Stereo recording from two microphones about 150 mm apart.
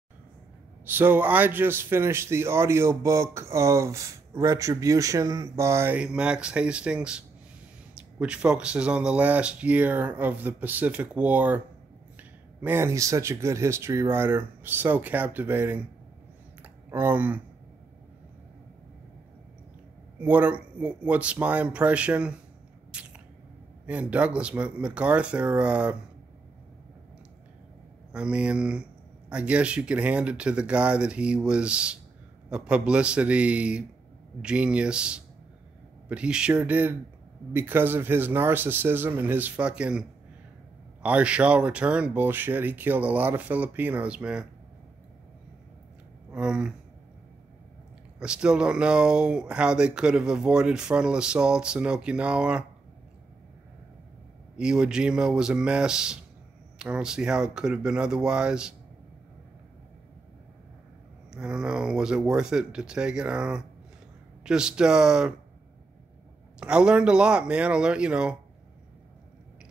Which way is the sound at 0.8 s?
15° right (ahead or behind).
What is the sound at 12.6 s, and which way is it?
A man's voice, 15° right (ahead or behind).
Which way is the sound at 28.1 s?
5° right (ahead or behind).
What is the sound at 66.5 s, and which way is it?
Speech, 5° right (ahead or behind).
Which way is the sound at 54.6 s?
5° right (ahead or behind).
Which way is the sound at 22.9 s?
5° right (ahead or behind).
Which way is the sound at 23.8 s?
10° right (ahead or behind).